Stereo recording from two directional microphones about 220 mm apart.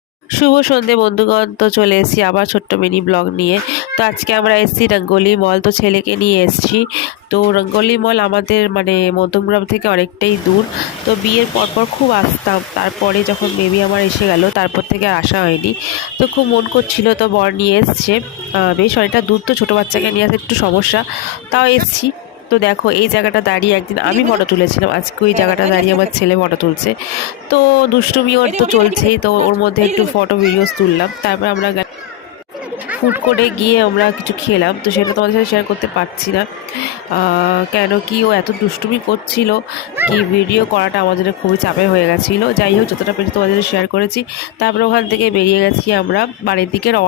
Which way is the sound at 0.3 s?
45° left (ahead or behind).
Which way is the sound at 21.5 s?
50° left (ahead or behind).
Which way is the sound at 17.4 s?
50° left (ahead or behind).